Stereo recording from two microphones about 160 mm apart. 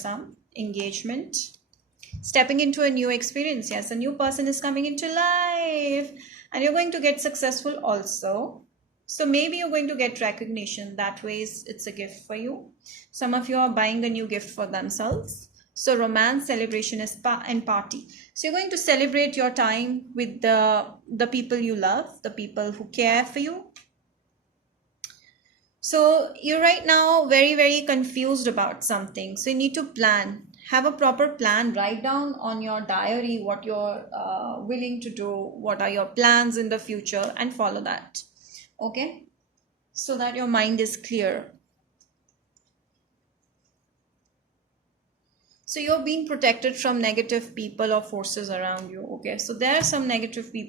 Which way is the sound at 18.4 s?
85° right.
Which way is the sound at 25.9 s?
55° right (ahead or behind).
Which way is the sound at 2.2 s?
55° right (ahead or behind).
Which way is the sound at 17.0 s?
50° right (ahead or behind).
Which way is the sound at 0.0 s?
50° right (ahead or behind).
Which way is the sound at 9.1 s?
50° right (ahead or behind).